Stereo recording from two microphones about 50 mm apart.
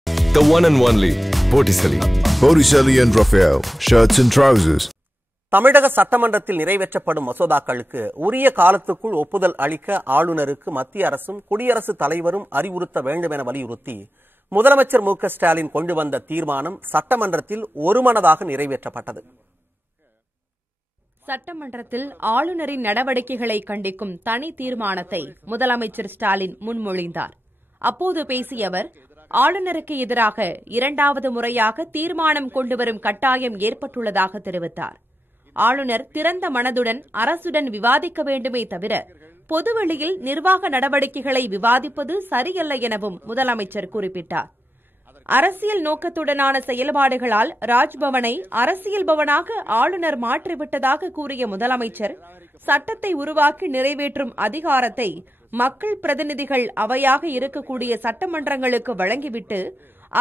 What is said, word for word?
The one and only Botticelli. Botticelli and Raphael, shirts and trousers. தமிழக சட்டமன்றத்தில் நிறைவேற்றப்படும் மசோதாக்களுக்கு உரிய காலத்துக்குள் ஒப்புதல் அளிக்க ஆளுநருக்கு மத்திய அரசும் குடியரசுத் தலைவரும் அறிவுறுத்த வேண்டும் என வலியுறுத்தி முதலமைச்சர் மு க ஸ்டாலின் கொண்டு வந்த தீர்மானம் சட்டமன்றத்தில் ஒருமனதாக நிறைவேற்றப்பட்டது. சட்டமன்றத்தில் ஆளுநரின் நடவடிக்கைகளை கண்டிக்கும் தனி தீர்மானத்தை முதலமைச்சர் ஸ்டாலின் முன்மொழிந்தார். அப்போது பேசிய அவர், ஆளுநருக்கு எதிராக இரண்டாவது முறையாக தீர்மானம் கொண்டுவரும் கட்டாயம் ஏற்பட்டுள்ளதாக தெரிவித்தார். ஆளுநர் திறந்த மனதுடன் அரசுடன் விவாதிக்க வேண்டுமே தவிர பொதுவெளியில் நிர்வாக நடவடிக்கைகளை விவாதிப்பது சரியல்ல எனவும் முதலமைச்சர் குறிப்பிட்டார். அரசியல் நோக்கத்துடனான செயல்பாடுகளால் ராஜ்பவனை அரசியல் பவனாக ஆளுநர் மாற்றிவிட்டதாக கூறிய முதலமைச்சர், சட்டத்தை உருவாக்கி நிறைவேற்றும் அதிகாரத்தை மக்கள் பிரதிநிதிகள் அவையாக இருக்கக்கூடிய சட்டமன்றங்களுக்கு வழங்கிவிட்டு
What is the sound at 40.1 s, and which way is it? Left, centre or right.
A woman's voice, right.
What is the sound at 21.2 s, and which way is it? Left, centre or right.
A woman's voice, right.